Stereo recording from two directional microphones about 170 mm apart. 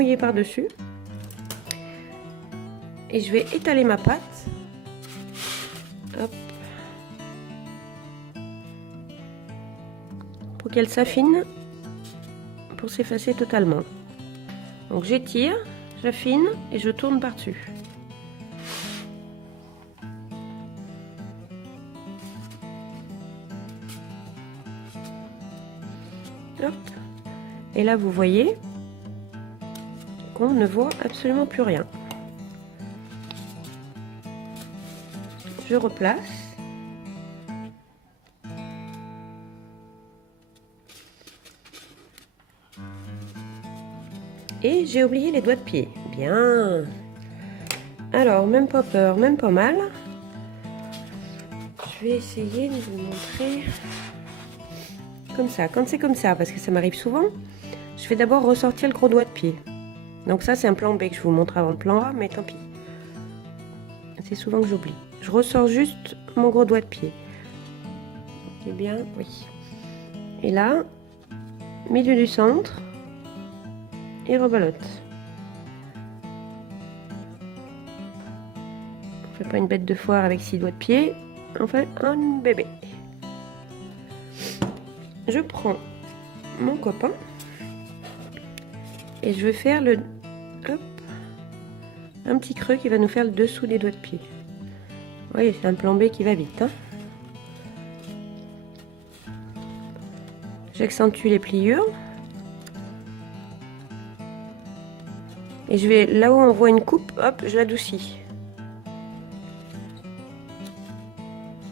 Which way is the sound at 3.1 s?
65° right (ahead or behind).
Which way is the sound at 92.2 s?
70° right (ahead or behind).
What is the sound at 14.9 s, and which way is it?
Speech, 70° right (ahead or behind).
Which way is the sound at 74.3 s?
60° right (ahead or behind).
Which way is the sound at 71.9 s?
60° right (ahead or behind).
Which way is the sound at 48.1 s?
65° right (ahead or behind).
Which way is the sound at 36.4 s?
5° left (ahead or behind).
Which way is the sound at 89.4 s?
70° right (ahead or behind).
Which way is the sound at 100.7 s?
75° right (ahead or behind).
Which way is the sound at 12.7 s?
70° right (ahead or behind).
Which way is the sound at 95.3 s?
75° right (ahead or behind).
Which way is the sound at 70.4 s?
65° right (ahead or behind).